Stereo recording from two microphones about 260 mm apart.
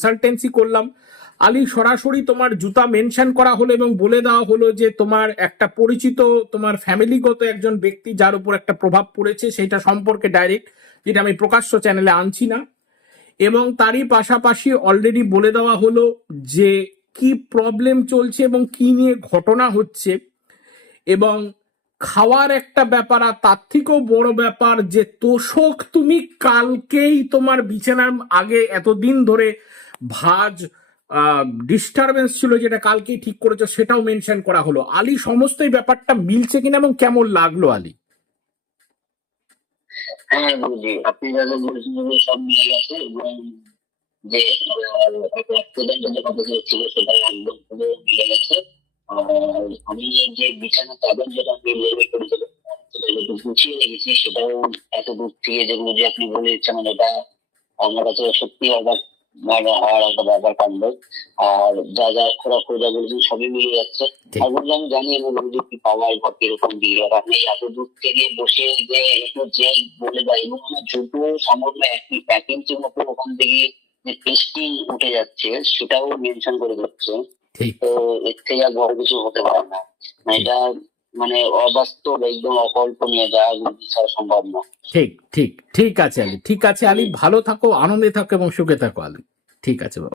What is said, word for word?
Consultancy করলাম। আলী সরাসরি তোমার জুতা মেনশন করা হলো এবং বলে দেওয়া হলো যে তোমার একটা পরিচিত তোমার ফ্যামিলিগত একজন ব্যক্তি যার উপর একটা প্রভাব পড়েছে সেটা সম্পর্কে ডাইরেক্ট, যেটা আমি প্রকাশ্য চ্যানেলে আনছি না। এবং তারই পাশাপাশি অলরেডি বলে দেওয়া হলো যে কি প্রবলেম চলছে এবং কি নিয়ে ঘটনা হচ্ছে, এবং খাওয়ার একটা ব্যাপার, আর তার থেকেও বড় ব্যাপার যে তোষক তুমি কালকেই তোমার বিছানার আগে এতদিন ধরে ভাজ ডিস্টারবেন্স ছিল যেটা কালকেই ঠিক করেছো সেটাও মেনশন করা হলো। আলী সমস্ত এই ব্যাপারটা মিলছে কিনা এবং কেমন লাগলো আলী? হ্যাঁ বুঝি, আপনি যারা বলছেন সব মিলে গেছে এবং যে অ্যাক্সিডেন্টের কথা ছিল সেটা একদম পুরো মিলে গেছে। আমি যে বিছানা চাদর যেটা আমি লেবে করেছিলাম সেটা যেহেতু গুছিয়ে রেখেছি সেটাও এত দূর থেকে যেগুলো যে আপনি বলে দিচ্ছেন মানে এটা আমার কাছে সত্যি অবাক মানে হওয়ার একটা ব্যাপার কাণ্ড। আর যা যা খোরা খোঁজা বলেছেন সবই মিলে যাচ্ছে। আর বললে আমি জানি আমি কি পাওয়ার বা কিরকম দিয়ে আপনি এত দূর থেকে বসে যে একটু যে বলে দেয় এবং আমার জুতো সামগ্রী একই এক ইঞ্চির মতো ওখান থেকে যে পেস্টিং উঠে যাচ্ছে সেটাও মেনশন করে দিচ্ছে। তো এর থেকে আর বড় কিছু হতে পারে না, এটা মানে অবাস্তব একদম অকল্পনীয়, যা বিশ্বাস সম্ভব না। ঠিক ঠিক ঠিক আছে আলী, ঠিক আছে আলী, ভালো থাকো, আনন্দে থাকো এবং সুখে থাকো আলী। ঠিক আছে বাবা।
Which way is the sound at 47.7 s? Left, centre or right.
Left.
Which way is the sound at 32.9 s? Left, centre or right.
Right.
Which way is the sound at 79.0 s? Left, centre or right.
Left.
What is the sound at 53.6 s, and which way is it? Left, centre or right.
Speech, centre.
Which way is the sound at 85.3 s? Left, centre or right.
Centre.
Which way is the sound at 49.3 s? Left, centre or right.
Centre.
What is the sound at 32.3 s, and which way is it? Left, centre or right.
Speech, centre.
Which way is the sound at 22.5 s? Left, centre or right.
Centre.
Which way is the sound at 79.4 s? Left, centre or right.
Centre.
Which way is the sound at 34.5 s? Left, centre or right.
Centre.